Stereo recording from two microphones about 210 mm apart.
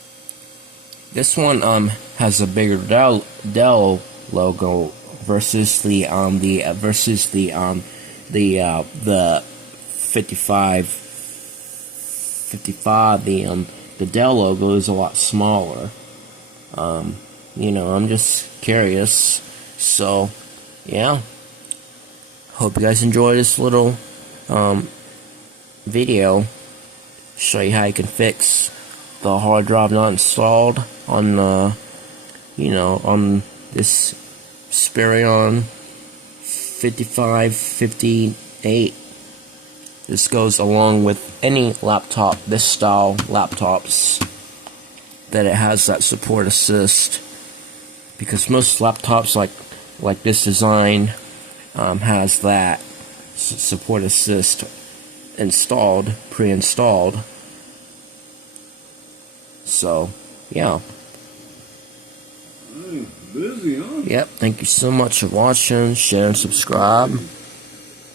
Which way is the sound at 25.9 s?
40° right (ahead or behind).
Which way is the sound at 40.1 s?
40° right (ahead or behind).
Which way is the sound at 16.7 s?
35° right (ahead or behind).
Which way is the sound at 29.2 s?
30° right (ahead or behind).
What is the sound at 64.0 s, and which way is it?
Speech, 40° right (ahead or behind).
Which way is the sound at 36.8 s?
40° right (ahead or behind).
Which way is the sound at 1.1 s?
40° right (ahead or behind).